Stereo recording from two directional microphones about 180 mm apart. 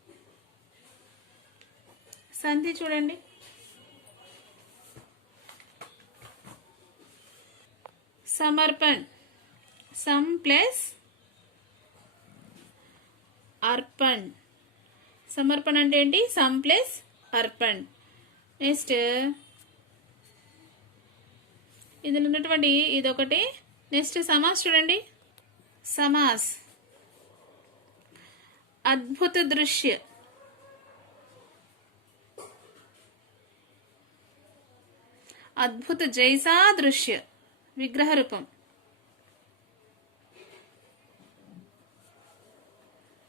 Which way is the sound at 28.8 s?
60° right (ahead or behind).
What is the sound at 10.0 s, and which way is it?
A woman's voice, 60° right (ahead or behind).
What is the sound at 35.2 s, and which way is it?
A woman's voice, 55° right (ahead or behind).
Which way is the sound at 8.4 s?
60° right (ahead or behind).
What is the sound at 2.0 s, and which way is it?
A woman's voice, 60° right (ahead or behind).